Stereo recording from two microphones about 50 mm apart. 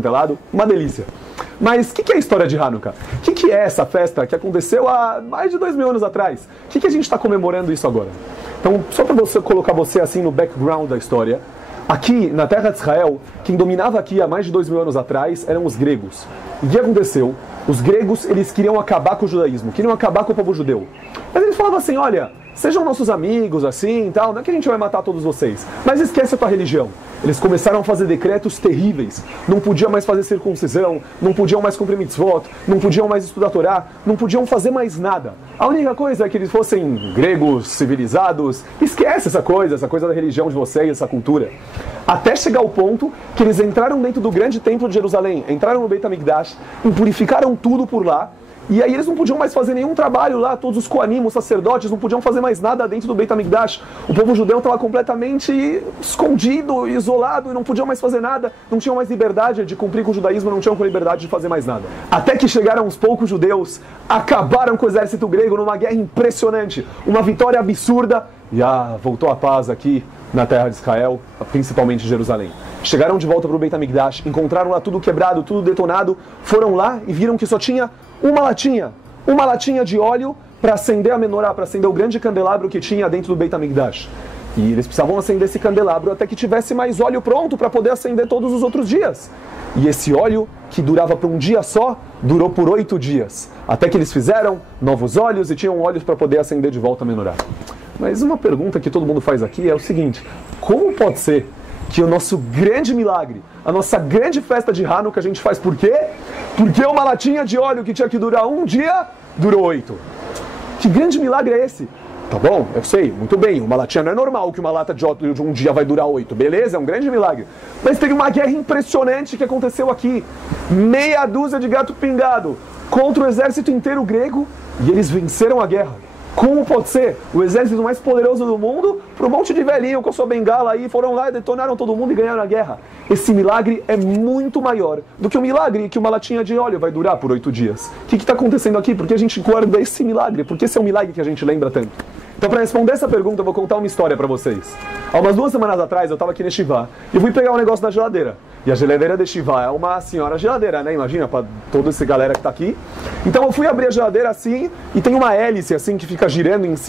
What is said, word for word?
revelado, uma delícia. Mas o que, que é a história de Hanukkah? O que, que é essa festa que aconteceu há mais de dois mil anos atrás? O que, que a gente está comemorando isso agora? Então, só para você colocar você assim no background da história, aqui na terra de Israel, quem dominava aqui há mais de dois mil anos atrás eram os gregos. E o que aconteceu? Os gregos, eles queriam acabar com o judaísmo, queriam acabar com o povo judeu. Mas eles falavam assim, olha, sejam nossos amigos, assim e tal, não é que a gente vai matar todos vocês, mas esquece a tua religião. Eles começaram a fazer decretos terríveis, não podiam mais fazer circuncisão, não podiam mais cumprir mitzvot, não podiam mais estudar Torá, não podiam fazer mais nada. A única coisa é que eles fossem gregos, civilizados, esquece essa coisa, essa coisa da religião de vocês, essa cultura. Até chegar ao ponto que eles entraram dentro do grande templo de Jerusalém, entraram no Beit HaMikdash, impurificaram tudo por lá, e aí eles não podiam mais fazer nenhum trabalho lá, todos os koanim, os sacerdotes, não podiam fazer mais nada dentro do Beit HaMikdash. O povo judeu estava completamente escondido, isolado, e não podiam mais fazer nada, não tinham mais liberdade de cumprir com o judaísmo, não tinham liberdade de fazer mais nada. Até que chegaram uns poucos judeus, acabaram com o exército grego numa guerra impressionante, uma vitória absurda, e ah, voltou a paz aqui na terra de Israel, principalmente em Jerusalém. Chegaram de volta para o Beit HaMikdash, encontraram lá tudo quebrado, tudo detonado, foram lá e viram que só tinha uma latinha, uma latinha de óleo para acender a menorá, para acender o grande candelabro que tinha dentro do Beit HaMikdash. E eles precisavam acender esse candelabro até que tivesse mais óleo pronto para poder acender todos os outros dias. E esse óleo, que durava para um dia só, durou por oito dias. Até que eles fizeram novos óleos e tinham óleos para poder acender de volta a menorá. Mas uma pergunta que todo mundo faz aqui é o seguinte, como pode ser que o nosso grande milagre, a nossa grande festa de Hanukkah a gente faz por quê? Porque uma latinha de óleo que tinha que durar um dia, durou oito. Que grande milagre é esse? Tá bom, eu sei, muito bem, uma latinha não é normal que uma lata de óleo de um dia vai durar oito, beleza? É um grande milagre. Mas teve uma guerra impressionante que aconteceu aqui. Meia dúzia de gato pingado contra o exército inteiro grego e eles venceram a guerra. Como pode ser? O exército mais poderoso do mundo, para um monte de velhinho com sua bengala aí, foram lá e detonaram todo mundo e ganharam a guerra. Esse milagre é muito maior do que o milagre que uma latinha de óleo vai durar por oito dias. O que está acontecendo aqui? Por que a gente guarda esse milagre? Por que esse é um milagre que a gente lembra tanto? Então, para responder essa pergunta, eu vou contar uma história para vocês. Há umas duas semanas atrás, eu estava aqui na Yeshiva e fui pegar um negócio da geladeira. E a geladeira da Yeshiva é uma senhora geladeira, né? Imagina, para toda essa galera que está aqui. Então, eu fui abrir a geladeira assim e tem uma hélice assim que fica girando em cima.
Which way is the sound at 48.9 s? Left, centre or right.
Right.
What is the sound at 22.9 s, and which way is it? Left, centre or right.
Speech, centre.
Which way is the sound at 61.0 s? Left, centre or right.
Centre.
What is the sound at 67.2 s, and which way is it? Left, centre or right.
A man's voice, centre.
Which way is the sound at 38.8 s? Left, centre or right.
Right.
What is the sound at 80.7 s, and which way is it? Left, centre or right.
A man's voice, centre.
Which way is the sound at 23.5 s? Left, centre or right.
Centre.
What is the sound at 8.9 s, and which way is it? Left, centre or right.
Speech, right.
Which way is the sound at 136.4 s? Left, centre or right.
Centre.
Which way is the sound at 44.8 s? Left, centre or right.
Centre.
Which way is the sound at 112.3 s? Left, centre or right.
Centre.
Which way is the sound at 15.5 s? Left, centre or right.
Right.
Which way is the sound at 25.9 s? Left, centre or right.
Centre.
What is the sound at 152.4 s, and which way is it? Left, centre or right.
Speech, right.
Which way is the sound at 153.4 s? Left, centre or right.
Centre.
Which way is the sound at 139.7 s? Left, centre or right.
Centre.